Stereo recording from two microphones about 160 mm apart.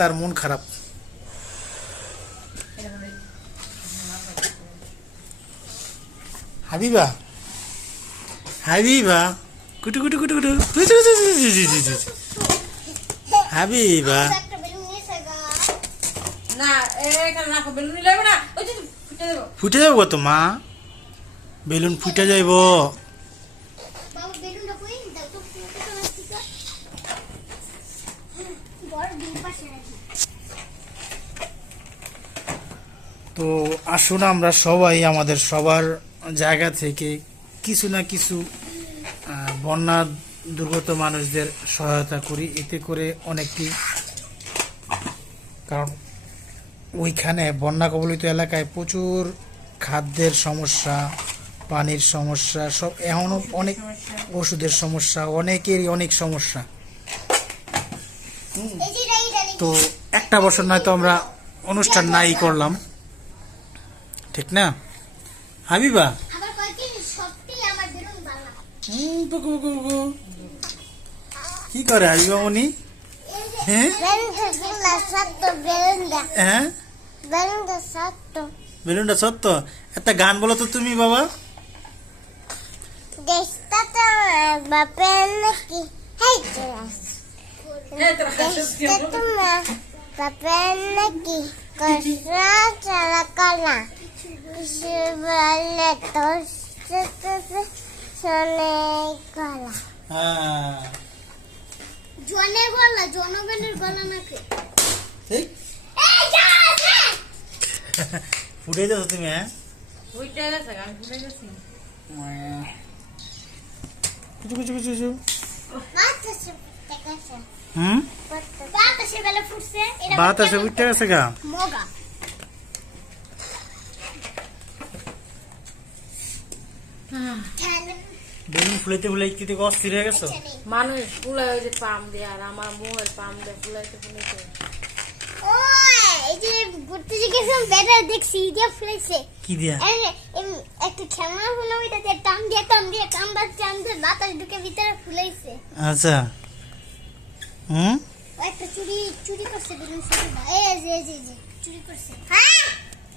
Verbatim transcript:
তার মন খারাপ। হাবিবা হাবিবা কুটু কুটু কুটু কুটু হাবিবা ফুটে যাব তো মা, বেলুন ফুটে যাইব। তো আসুন আমরা সবাই আমাদের সবার জায়গা থেকে কিছু না কিছু বন্যা দুর্গত মানুষদের সহায়তা করি, এতে করে অনেকটি, কারণ ওইখানে বন্যা কবলিত এলাকায় প্রচুর খাদ্যের সমস্যা, পানির সমস্যা, সব এখনও অনেক ওষুধের সমস্যা, অনেকেরই অনেক সমস্যা। তো একটা বছর নয়তো আমরা অনুষ্ঠান নাই করলাম, ঠিক না হাবিবা? কি করে হাবিবা উনি? হ্যাঁ বেলুনটা সত্য। একটা গান বলো তো তুমি বাবা। জনের গলা, জনগণের গলা নাকি ফুটে যাচ্ছ তুমি? হ্যাঁ ফুটে যাচ্ছে, গান ফুটে যাচ্ছে। কিছু কিছু কিছু কিছু হুম বাতাসে বেলা ফুটছে, বাতাসে ফুটে গেছে গা মগা। বেলুন ফুলাইতে ফুলাইতে দেখো অস্থির হয়ে গেছো। মানুষ ফুলাই ওই যে পাম দিয়ে, আর আমার মোয়ের পাম দিয়ে ফুলাইতে ফুলাইতে ও এই যে ঘুরতে গেছিলাম বেটা দেখছি দিয়া ফুলাইছে। কি দিয়া? একটা খেলনা হলো, ওইটা দিয়ে টান দিয়ে টান দিয়ে টান টান দিয়ে বাতাস ঢুকে ভিতরে ফুলাইছে। আচ্ছা হুম একটা চুরি চুরি করছে বেলুন, এই যে এই যে চুরি করছে। হ্যাঁ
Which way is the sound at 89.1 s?
20° left (ahead or behind).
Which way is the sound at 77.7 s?
5° left (ahead or behind).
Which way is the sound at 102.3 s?
60° left (ahead or behind).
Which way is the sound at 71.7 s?
15° right (ahead or behind).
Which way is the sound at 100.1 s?
35° right (ahead or behind).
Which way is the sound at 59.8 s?
20° right (ahead or behind).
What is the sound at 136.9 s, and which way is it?
Speech, 20° right (ahead or behind).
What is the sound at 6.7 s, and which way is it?
Speech, 10° right (ahead or behind).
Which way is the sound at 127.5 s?
90° right.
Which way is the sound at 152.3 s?
60° right (ahead or behind).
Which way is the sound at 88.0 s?
60° left (ahead or behind).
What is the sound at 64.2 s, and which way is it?
Speech, 5° left (ahead or behind).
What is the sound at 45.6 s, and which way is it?
Speech, 5° left (ahead or behind).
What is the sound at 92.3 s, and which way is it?
Child singing, 15° left (ahead or behind).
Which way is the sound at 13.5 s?
Centre (ahead or behind).